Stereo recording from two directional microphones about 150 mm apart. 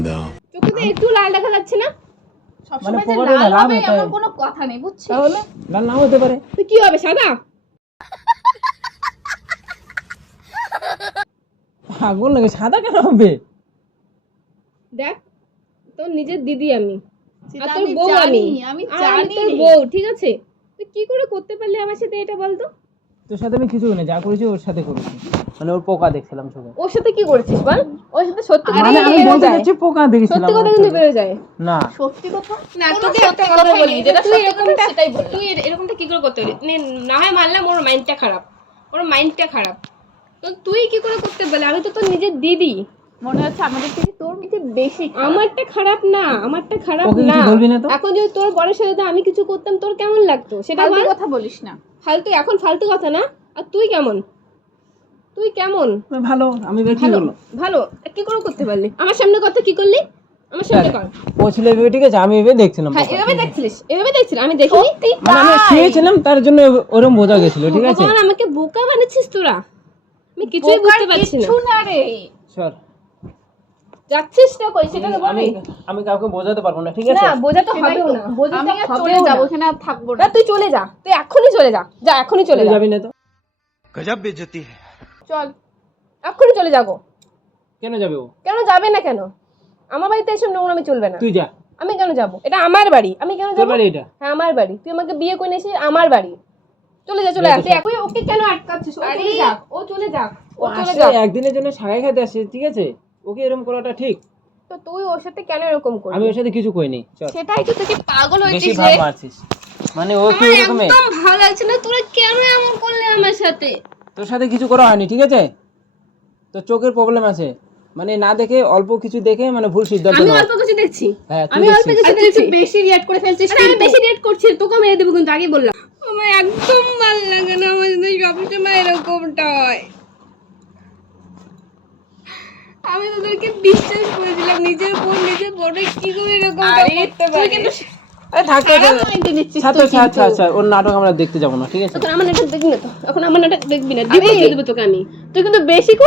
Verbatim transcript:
চোখে একটু লাল দেখা যাচ্ছে না? সবসময় যে লাল হবে এমন কোনো কথা নেই, বুঝছিস? তাহলে লাল নাও হতে পারে। তো কি হবে, সাদা? পাগল লাগে, সাদা কেন হবে? দেখ তোর নিজের দিদি আমি, আর তোর বউ আমি, আমি জানি তোর বউ, ঠিক আছে? তুই কি করে করতে পারলি আমার সাথে এটা বল তো? তোর সাথে আমি কিছু না, যা করেছি ওর সাথে করেছি, মানে ওর পোকা দেখছিলাম চোখে। ওর সাথে কি করেছিস বল? ওর সাথে সত্যি কথা মানে আমি বলতে যাচ্ছি পোকা দেখছিলাম। সত্যি কথা কিন্তু বের হয়ে যায় না। সত্যি কথা না, তোকে একটা কথা বলি, যেটা তুই এরকমটা সেটাই বল। তুই এরকমটা কি করে করতে পারলি? না হয় মানলাম ওর মাইন্ডটা খারাপ, ওর মাইন্ডটা খারাপ, তো তুই কি করে করতে পারলি? আমি তো তোর নিজের দিদি, মনে হচ্ছে আমাদের থেকে তোর কিছু বেশি। আমারটা খারাপ না, আমারটা খারাপ না। এখন যদি তোর বড় সাথে আমি কিছু করতাম তোর কেমন লাগতো সেটা বল। কথা বলিস না ফালতু, এখন ফালতু কথা না। আর তুই কেমন? তুই কেমন? ভালো। আমি কি বললাম ভালো? কি করে করতে পারলি? আমার সামনে কথা কি করলি? আমার সামনে কর। ও ছিল এভাবে, ঠিক আছে? আমি এভাবে দেখছিলাম। হ্যাঁ এভাবে দেখছিলিস, এভাবে দেখছিস, আমি দেখিনি। মানে আমি শুয়েছিলাম তার জন্য ওরকম বোঝা গেছিল, ঠিক আছে? তুই আমাকে বোকা বানাচ্ছিস তোরা, আমি কিছুই বুঝতে পারছি না। কিছু না রে, সর। যাচ্ছিস না কই সেটা বল। আমি আমি কাউকে বোঝাতে পারবো না, ঠিক আছে? না বোঝাতে হবে না, বোঝাতে হবে। চলে যাব, ওখানে আর থাকবো না। তুই চলে যা, তুই এখনই চলে যা, যা এখনই চলে যা। যাবি না তো? গজব বেইজ্জতি है। চল এখনই চলে যাবো। কেন যাবে ও? কেন যাবে না কেন? আমার বাড়িতে এসব নোংরামি চলবে না। তুই যা। আমি কেন যাব? এটা আমার বাড়ি, আমি কেন যাব? তোর বাড়ি এটা? হ্যাঁ আমার বাড়ি। তুই আমাকে বিয়ে করে নিয়েছিস, আমার বাড়ি। চলে যা, চলে যা। তুই ওকে কেন আটকাচ্ছিস? ও চলে যাক, ও চলে যাক, ও চলে যাক। একদিনের জন্য সাগাই খেতে আসে, ঠিক আছে? ওকে এরকম করাটা ঠিক? তো তুই ওর সাথে কেন এরকম করছিস? আমি ওর সাথে কিছু কইনি। চল। সেটাই তো, তুই কি পাগল হয়েছিস? বেশি ভাব মারছিস। মানে ও কি এরকম? একদম ভালো লাগছে না। তোরা কেন এমন করলি আমার সাথে? তোর সাথে কিছু করা হয়নি, ঠিক আছে? তোর চোখের প্রবলেম আছে, মানে না দেখে অল্প কিছু দেখে মানে ভুল সিদ্ধান্ত নাও। আমি অল্প কিছু দেখছি। হ্যাঁ আমি অল্প কিছু দেখছি। বেশি রিঅ্যাক্ট করে ফেলছিস। আমি বেশি রিঅ্যাক্ট করছি, তোকে মেরে দেব কিন্তু আগে বললাম। আমার একদম ভালো লাগে না, আমার সাথে সবসময় এরকমটা হয়। আমি তোদেরকে বিশ্বাস করেছিলাম, নিজের বোন নিজের বোনে কি করে এরকমটা করতে পারে? আরে থাক থাক, আচ্ছা আচ্ছা আচ্ছা ওর নাটক আমরা দেখতে যাব না, ঠিক আছে? এখন আমার নাটক দেখবি না তো? এখন আমার নাটক দেখবি না, দিব দেব তোকে আমি। তুই কিন্তু বেশি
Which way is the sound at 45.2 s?
35° right (ahead or behind).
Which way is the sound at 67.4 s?
40° right (ahead or behind).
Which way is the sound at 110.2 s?
90° right.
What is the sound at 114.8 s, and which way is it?
Speech, 45° right (ahead or behind).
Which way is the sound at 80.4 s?
15° right (ahead or behind).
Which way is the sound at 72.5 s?
30° right (ahead or behind).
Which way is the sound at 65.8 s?
20° left (ahead or behind).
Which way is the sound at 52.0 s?
40° right (ahead or behind).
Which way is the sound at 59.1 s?
30° right (ahead or behind).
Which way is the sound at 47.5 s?
15° right (ahead or behind).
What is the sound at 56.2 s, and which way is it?
Speech, 20° right (ahead or behind).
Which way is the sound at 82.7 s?
15° right (ahead or behind).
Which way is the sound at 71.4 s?
15° right (ahead or behind).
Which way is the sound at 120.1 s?
90° right.